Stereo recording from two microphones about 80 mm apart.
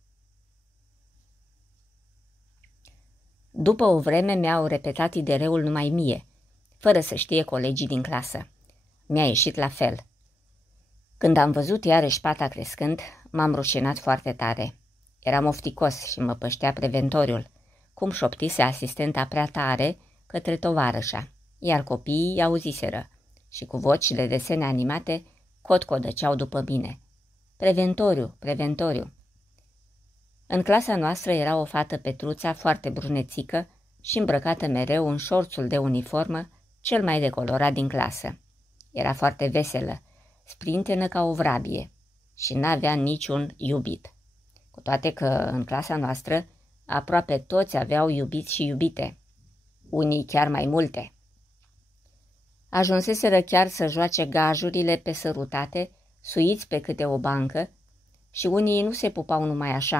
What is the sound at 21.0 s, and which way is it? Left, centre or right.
A woman's voice, left.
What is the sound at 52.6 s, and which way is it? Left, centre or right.
Speech, left.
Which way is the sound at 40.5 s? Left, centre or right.
Left.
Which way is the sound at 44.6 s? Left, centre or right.
Left.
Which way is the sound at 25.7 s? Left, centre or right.
Centre.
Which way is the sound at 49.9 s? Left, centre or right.
Left.